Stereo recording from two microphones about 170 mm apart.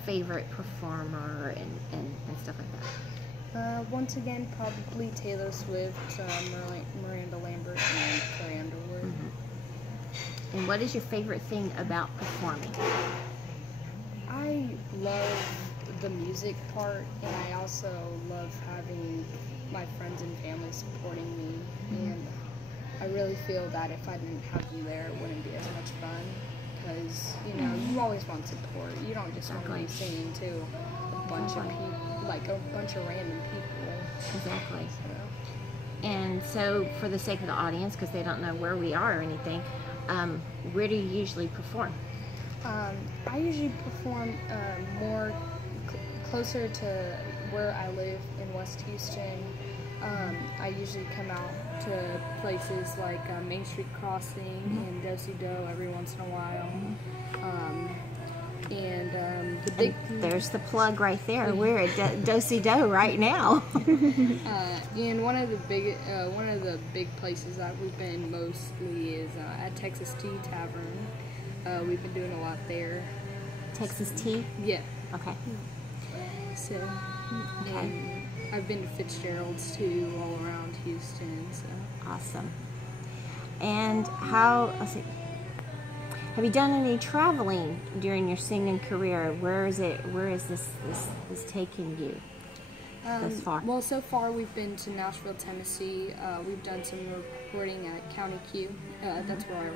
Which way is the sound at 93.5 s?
5° right (ahead or behind).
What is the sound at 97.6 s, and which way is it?
A woman's voice, 25° left (ahead or behind).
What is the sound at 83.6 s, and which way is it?
A woman's voice, 10° right (ahead or behind).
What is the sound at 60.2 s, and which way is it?
A woman's voice, 15° right (ahead or behind).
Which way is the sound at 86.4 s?
15° right (ahead or behind).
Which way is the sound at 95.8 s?
25° left (ahead or behind).